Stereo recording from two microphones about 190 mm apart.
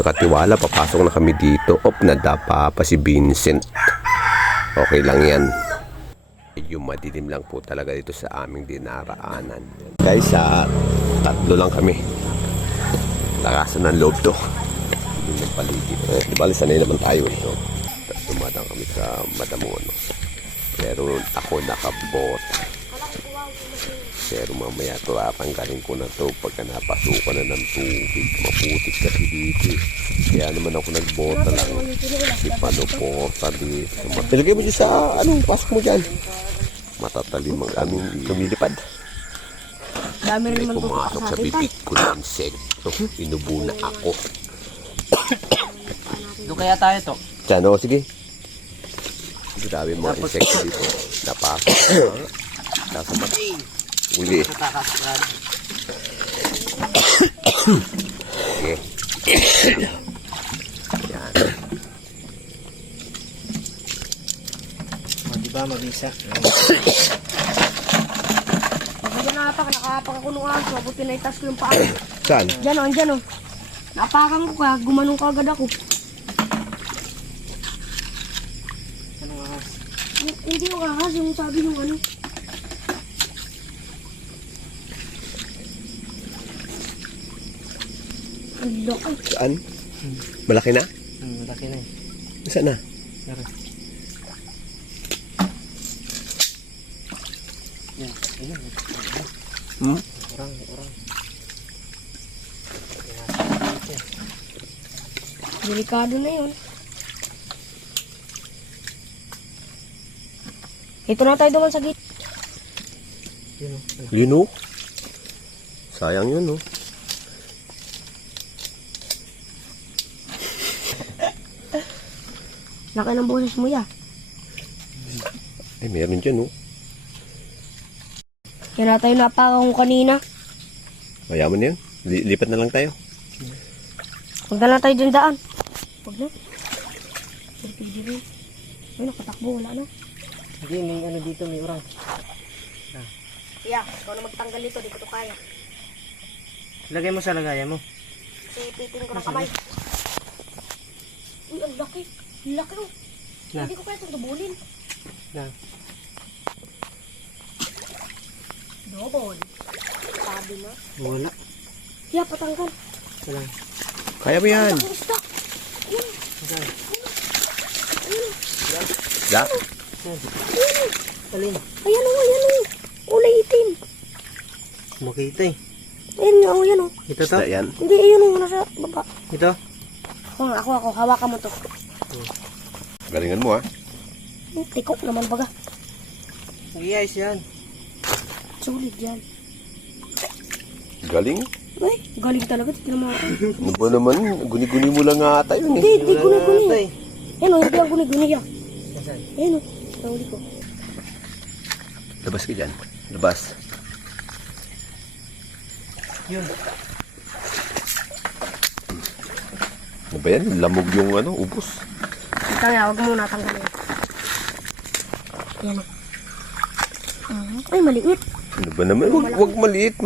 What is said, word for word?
Katiwala, papasok na kami dito. Op, nadapa pa si Vincent. Okay lang yan. Yung madilim lang po talaga dito sa aming dinaraanan. Guys, sa tatlo lang kami. Lakasan ng loob to. Hindi ng paligid. Eh, di bali, sanay naman tayo. No? Tapos dumadang kami sa Madamuno. Pero ako nakabota. Pero mamaya ito, tatanggalin ko na ito pagka napasukan na ng tubig. Maputik kasi dito. Kaya naman ako nagbota lang. Si Panuporta dito. Ilagay mo dyan sa, anong pasok mo dyan? Matatalim ang aming lumilipad. Dami rin naman pumasok sa bibig ko ng insekto. Inubo na ako. Doon kaya tayo to? Diyan o, sige. Grabe mga insekto dito. Napasok. Nasa mati. Uli. Okay. Yan. O, diba mabisa? Diyan nakapak, nakapak ako nung aso. Ako pinaitas ko yung paa. Saan? Diyan o, diyan o. Napakan ko ka, gumanong ka agad ako. Anong ahas? Hindi yung ahas, yung sabi yung ano. Saan? Hmm. Malaki na? Hmm, malaki na eh. Saan na? Tara. Yan, ayan. Hmm? Orang, orang. Delikado na yun. Ito na tayo duman sa git. Yun o. Sayang yun o. Laki ng boses mo ya. Eh, meron dyan, no? Yan na tayo napakang kanina. Mayaman na yun. Lipat na lang tayo. Huwag na lang tayo dyan daan. Huwag na. Ay, nakatakbo. Wala na. Hindi, may ano dito. May orang. Ah. Yeah, ikaw na magtanggal dito. Di ko ito kaya. Lagay mo sa lagayan mo. Ipitin ko na kamay. Uy, ang laki. Laki o. Na. Hindi ko kaya itong dubulin. Na. Double. Sabi na. Wala. Kaya patanggal. Wala. Kaya mo yan. Ayun. Ayun. Ayun. Ya? Ayun. Alin? Ayan o, ayan o. Kulay itim. Makita eh. Ayun o, ayan o. Ito to? Yan. Hindi, ayun o. Nasa baba. Ito? Ako, ako, ako. Hawakan mo to. Galingan mo ha. Tikok naman baga. Nag-iayos yan. Sulit yan. Galing? Ay, galing talaga. Tignan mo ako. Ano ba naman? Guni-guni mo lang ata yun eh. Hindi, hindi guni-guni. Ayun o, hindi ang guni-guni yan. Ayun o, nahuli ko. Labas ka dyan. Labas. Yun. Ano ba yan? Lamog yung ano, ubos. Tanga, huwag muna tanggalin. Yan o. Ay, maliit. Ano ba naman? Huwag maliit.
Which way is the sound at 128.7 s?
45° left (ahead or behind).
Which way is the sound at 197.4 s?
25° left (ahead or behind).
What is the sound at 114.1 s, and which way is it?
Speech, 30° left (ahead or behind).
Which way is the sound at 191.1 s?
5° left (ahead or behind).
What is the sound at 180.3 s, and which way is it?
Speech, 20° left (ahead or behind).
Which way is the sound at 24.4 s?
Centre (ahead or behind).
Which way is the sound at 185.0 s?
30° left (ahead or behind).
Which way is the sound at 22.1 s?
Centre (ahead or behind).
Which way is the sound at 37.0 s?
Centre (ahead or behind).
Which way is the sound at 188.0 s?
15° left (ahead or behind).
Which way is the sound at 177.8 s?
15° left (ahead or behind).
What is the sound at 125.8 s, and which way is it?
Speech, 40° left (ahead or behind).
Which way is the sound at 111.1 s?
40° left (ahead or behind).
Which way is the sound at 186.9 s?
60° left (ahead or behind).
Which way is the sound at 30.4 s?
Centre (ahead or behind).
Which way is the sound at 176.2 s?
10° left (ahead or behind).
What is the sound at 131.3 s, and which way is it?
Speech, 45° left (ahead or behind).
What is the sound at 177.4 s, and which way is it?
Speech, centre (ahead or behind).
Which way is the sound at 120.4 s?
40° left (ahead or behind).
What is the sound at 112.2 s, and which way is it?
Boat, 80° right.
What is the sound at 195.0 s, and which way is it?
Speech, 20° left (ahead or behind).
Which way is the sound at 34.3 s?
25° left (ahead or behind).